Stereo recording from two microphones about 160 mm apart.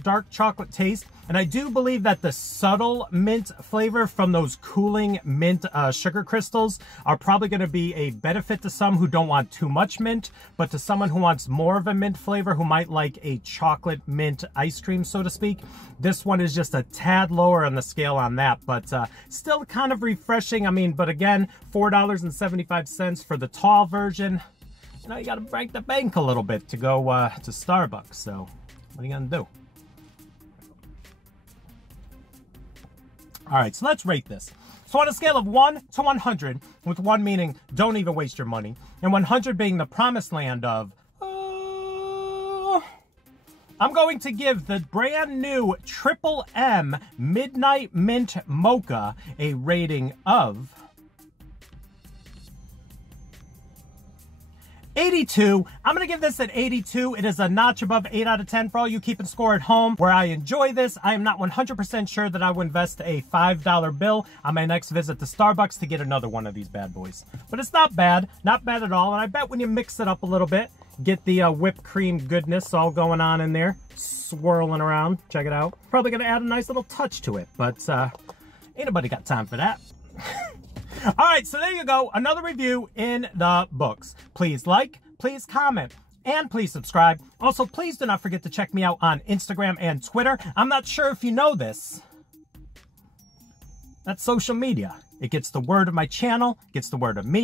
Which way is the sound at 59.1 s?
5° left (ahead or behind).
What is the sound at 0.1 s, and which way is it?
Speech, 5° left (ahead or behind).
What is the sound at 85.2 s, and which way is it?
Speech, centre (ahead or behind).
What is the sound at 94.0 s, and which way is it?
Speech, centre (ahead or behind).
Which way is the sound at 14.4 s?
5° left (ahead or behind).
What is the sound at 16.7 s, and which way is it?
Speech, centre (ahead or behind).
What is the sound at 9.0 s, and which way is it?
Speech, 15° left (ahead or behind).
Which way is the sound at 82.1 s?
5° left (ahead or behind).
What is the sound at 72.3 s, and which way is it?
Speech, 10° left (ahead or behind).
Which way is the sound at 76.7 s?
15° left (ahead or behind).